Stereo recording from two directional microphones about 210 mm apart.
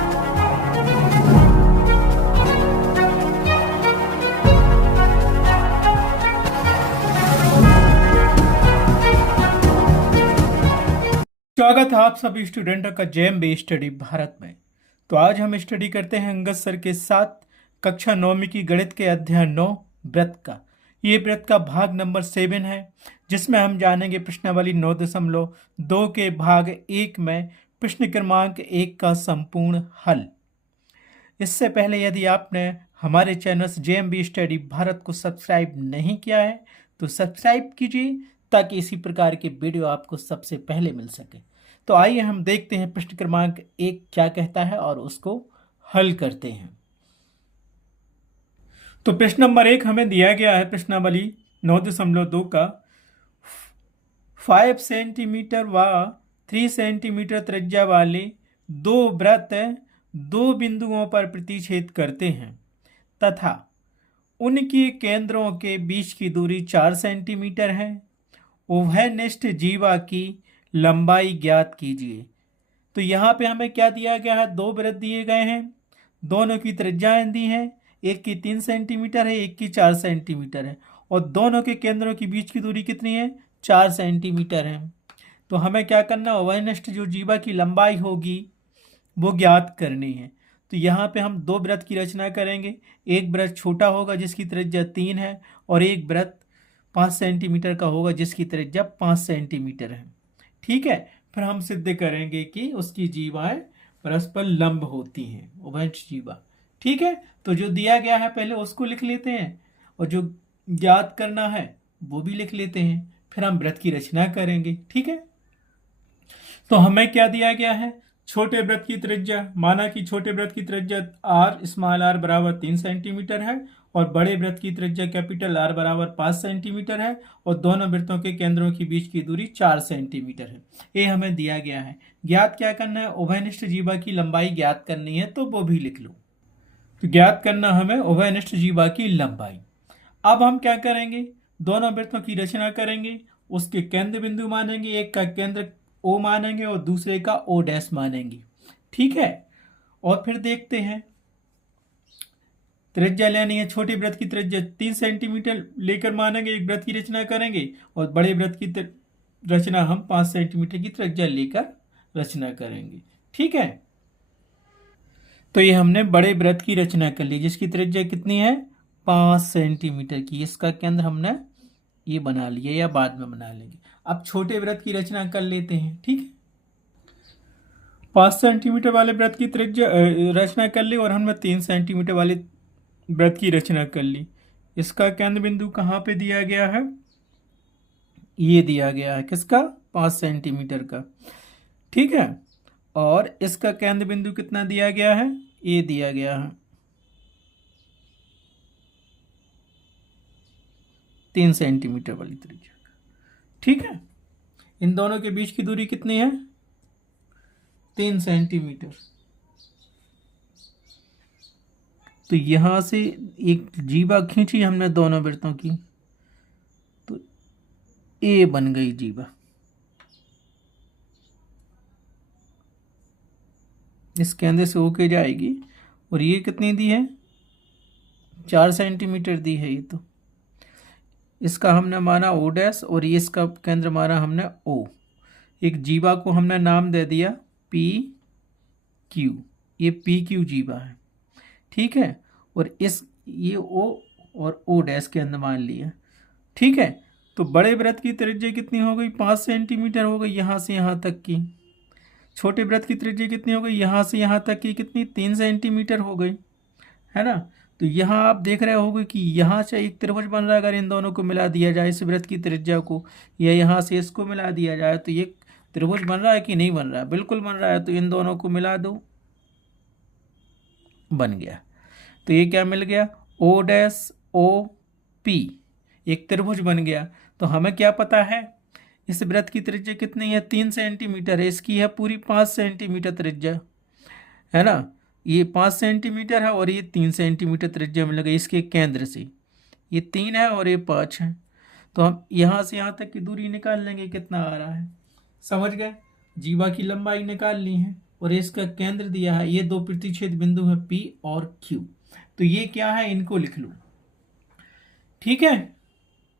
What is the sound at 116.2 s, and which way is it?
Speech, 30° right (ahead or behind).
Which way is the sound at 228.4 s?
35° right (ahead or behind).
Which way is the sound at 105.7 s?
30° right (ahead or behind).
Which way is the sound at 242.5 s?
40° right (ahead or behind).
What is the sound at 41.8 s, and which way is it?
Speech, 35° right (ahead or behind).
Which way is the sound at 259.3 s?
40° right (ahead or behind).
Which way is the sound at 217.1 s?
40° right (ahead or behind).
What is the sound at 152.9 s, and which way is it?
A woman's voice, 35° right (ahead or behind).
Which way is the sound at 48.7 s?
30° right (ahead or behind).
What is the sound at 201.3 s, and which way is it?
Speech, 35° right (ahead or behind).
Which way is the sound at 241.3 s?
40° right (ahead or behind).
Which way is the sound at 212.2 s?
40° right (ahead or behind).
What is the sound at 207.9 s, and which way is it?
Speech, 25° right (ahead or behind).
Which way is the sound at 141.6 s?
35° right (ahead or behind).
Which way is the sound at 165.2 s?
30° right (ahead or behind).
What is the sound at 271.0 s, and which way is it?
Speech, 45° right (ahead or behind).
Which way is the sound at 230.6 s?
40° right (ahead or behind).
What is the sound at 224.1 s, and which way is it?
Speech, 35° right (ahead or behind).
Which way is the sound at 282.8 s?
45° right (ahead or behind).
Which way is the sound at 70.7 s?
40° right (ahead or behind).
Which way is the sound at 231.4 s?
40° right (ahead or behind).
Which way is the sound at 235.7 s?
45° right (ahead or behind).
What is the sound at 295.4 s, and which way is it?
Speech, 25° right (ahead or behind).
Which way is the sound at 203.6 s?
40° right (ahead or behind).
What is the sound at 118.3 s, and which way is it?
Speech, 25° right (ahead or behind).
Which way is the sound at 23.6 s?
35° right (ahead or behind).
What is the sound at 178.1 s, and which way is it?
Speech, 25° right (ahead or behind).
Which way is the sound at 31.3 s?
40° right (ahead or behind).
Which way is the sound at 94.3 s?
35° right (ahead or behind).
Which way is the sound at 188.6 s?
30° right (ahead or behind).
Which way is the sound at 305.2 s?
35° right (ahead or behind).